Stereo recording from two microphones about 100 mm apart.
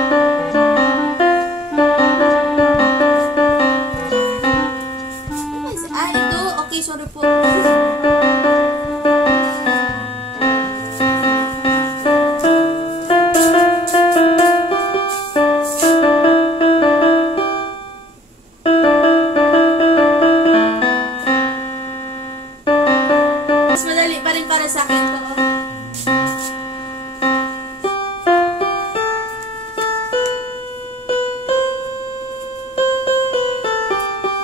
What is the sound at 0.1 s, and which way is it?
Music, 45° left (ahead or behind).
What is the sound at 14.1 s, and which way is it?
Music, 65° left (ahead or behind).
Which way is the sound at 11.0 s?
65° left (ahead or behind).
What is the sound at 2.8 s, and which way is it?
Music, 55° left (ahead or behind).